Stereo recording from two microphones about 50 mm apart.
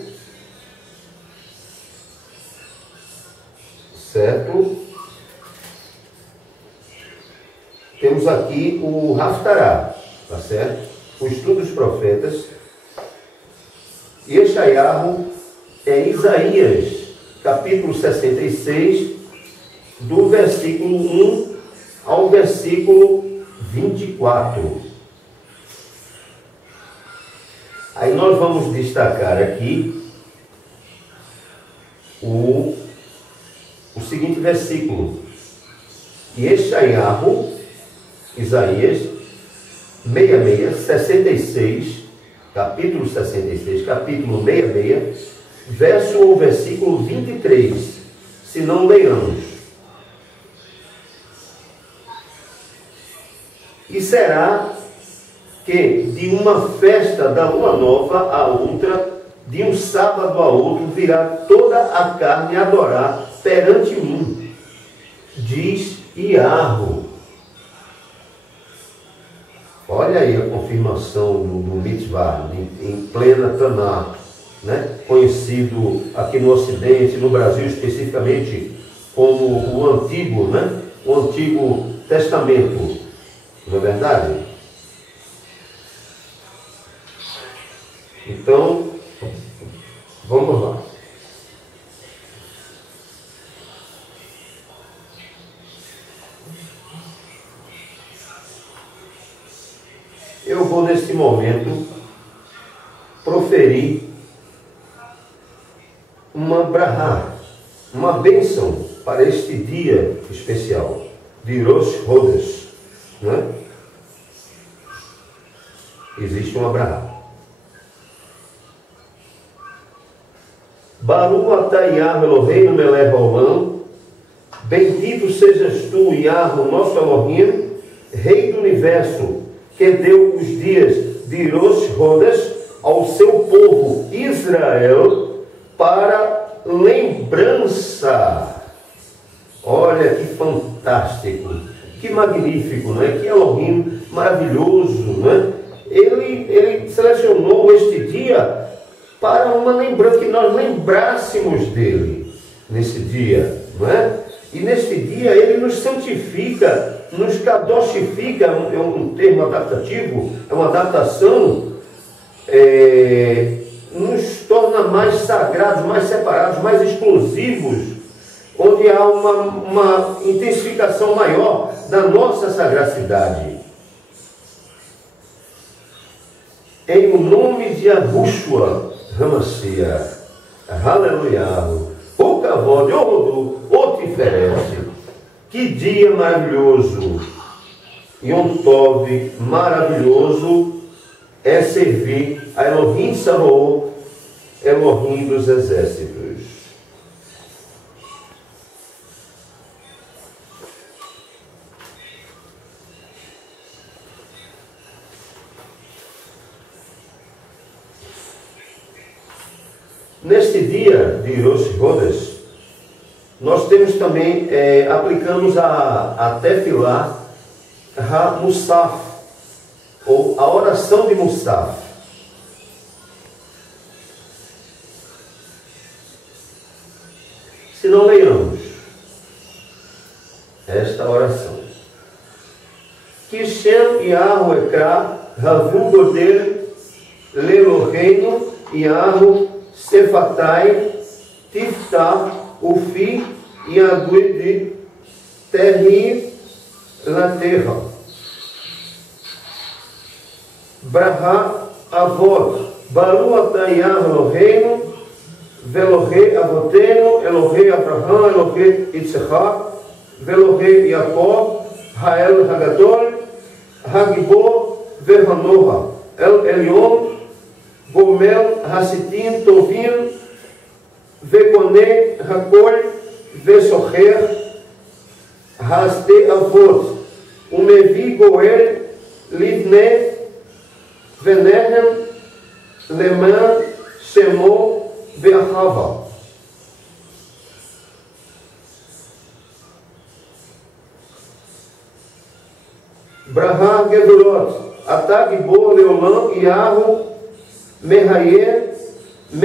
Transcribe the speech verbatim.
Certo? Temos aqui o Haftarah, tá certo? O estudo dos profetas. E Yeshayahu é Isaías, capítulo sessenta e seis, do versículo um ao versículo vinte e quatro. Aí nós vamos destacar aqui o, o seguinte versículo. Yeshayahu, Isaías, sessenta e seis, sessenta e seis, capítulo sessenta e seis, capítulo sessenta e seis, verso ou versículo vinte e três, se não leiamos. E será que de uma festa da lua nova a outra, de um sábado a outro, virá toda a carne adorar perante mim, diz Iahu. Olha aí a confirmação do, do mitzvah em, em plena Tanakh, né? Conhecido aqui no Ocidente, no Brasil especificamente, como o Antigo, né? O Antigo Testamento, não é verdade? Então, vamos lá. Eu vou, nesse momento, proferir uma brahá, uma bênção para este dia especial, de Rosh Chodesh, né? Existe uma brahá. Baruch atah Yahweh Eloheinu melech haolam, bendito sejas tu, Yahweh, nosso Elohim, Rei do Universo, que deu os dias de Rosh Chodesh ao seu povo Israel para lembrança. Olha que fantástico, que magnífico, não é? Que Elohim maravilhoso, não é? Ele, ele selecionou este dia para uma lembrança, que nós lembrássemos dele nesse dia, não é? E neste dia ele nos santifica, nos kadoshifica, é um termo adaptativo, é uma adaptação, é, nos torna mais sagrados, mais separados, mais exclusivos, onde há uma, uma intensificação maior da nossa sagracidade. Em o nome de Yahushua HaMashiach, aleluia, o Kavod, o Rodô, o Tiferet. Que dia maravilhoso, Yom Tov maravilhoso é servir a Elohim Sabaoth, Elohim dos exércitos. Neste dia de Rosh Chodesh, nós temos também, é, aplicamos a, a Tefilá Ha-Musaf, ou a oração de Musaf. Se não leiamos esta oração. Kishem Yahu Ekra Havu Godel Leloheinu Yahu Sefatai Tiftah Ufi Yaguedi Terri na terra. Braha Avot Baruch atah Yahweh Eloheinu Velohei Avotenu Elohei Abraham Elohei Yitzchak Velohei Yaakov Hael Hagadol Hagibor Verhanoha El Elyon Gomel Hasitim Tovim Vekone Hakol Vesocher Hasde Avot Umevi Goel Livne Venehem Leman Shemo Ve'achava. Braha Gedurot Atah Gibor Leolam Yahu Mehayer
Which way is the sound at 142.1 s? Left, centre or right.
Centre.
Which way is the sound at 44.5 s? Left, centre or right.
Centre.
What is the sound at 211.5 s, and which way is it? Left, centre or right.
A man's voice, centre.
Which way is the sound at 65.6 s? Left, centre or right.
Centre.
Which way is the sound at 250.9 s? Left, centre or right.
Centre.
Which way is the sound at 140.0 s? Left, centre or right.
Centre.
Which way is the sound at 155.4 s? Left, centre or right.
Centre.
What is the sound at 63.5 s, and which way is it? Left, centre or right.
Speech, centre.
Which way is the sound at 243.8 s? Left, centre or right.
Centre.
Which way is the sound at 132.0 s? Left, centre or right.
Centre.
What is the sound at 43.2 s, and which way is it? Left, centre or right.
Speech, centre.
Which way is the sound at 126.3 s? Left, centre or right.
Centre.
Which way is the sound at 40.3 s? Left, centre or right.
Centre.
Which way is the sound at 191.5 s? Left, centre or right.
Centre.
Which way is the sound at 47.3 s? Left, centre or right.
Centre.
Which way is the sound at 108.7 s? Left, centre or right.
Centre.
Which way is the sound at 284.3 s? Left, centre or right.
Centre.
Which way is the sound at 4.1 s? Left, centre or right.
Centre.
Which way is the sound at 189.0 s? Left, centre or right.
Centre.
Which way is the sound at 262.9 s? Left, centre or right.
Centre.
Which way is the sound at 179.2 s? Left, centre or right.
Right.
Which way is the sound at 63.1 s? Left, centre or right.
Centre.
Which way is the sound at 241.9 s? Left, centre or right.
Centre.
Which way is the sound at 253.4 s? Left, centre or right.
Centre.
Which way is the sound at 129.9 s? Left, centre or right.
Centre.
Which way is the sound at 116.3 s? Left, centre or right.
Centre.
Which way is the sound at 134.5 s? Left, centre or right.
Centre.